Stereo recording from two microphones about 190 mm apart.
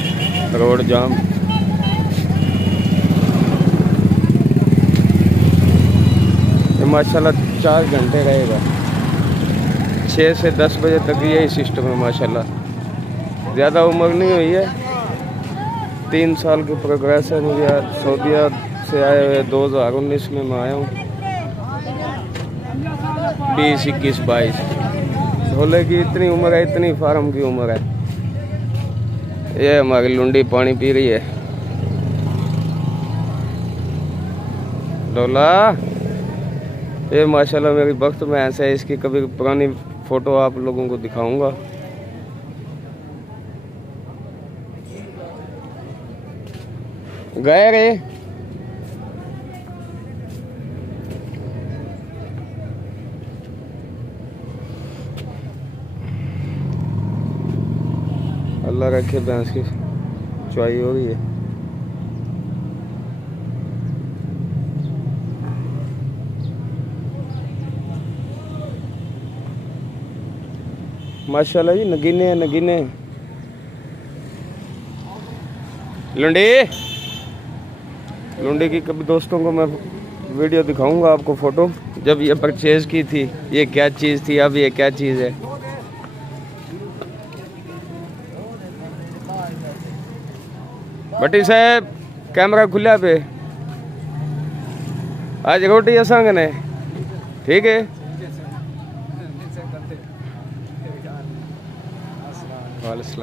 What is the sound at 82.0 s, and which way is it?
Speech, 5° left (ahead or behind).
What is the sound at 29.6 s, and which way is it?
Speech, 5° right (ahead or behind).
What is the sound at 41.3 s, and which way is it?
Speech, centre (ahead or behind).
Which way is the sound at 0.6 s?
10° right (ahead or behind).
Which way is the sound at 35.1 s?
5° left (ahead or behind).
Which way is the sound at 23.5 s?
Centre (ahead or behind).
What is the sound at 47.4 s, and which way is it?
Speech, 25° left (ahead or behind).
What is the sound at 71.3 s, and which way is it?
Speech, 15° left (ahead or behind).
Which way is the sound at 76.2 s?
Centre (ahead or behind).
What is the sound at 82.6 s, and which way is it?
Speech, 5° left (ahead or behind).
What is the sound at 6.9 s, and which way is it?
Speech, 10° right (ahead or behind).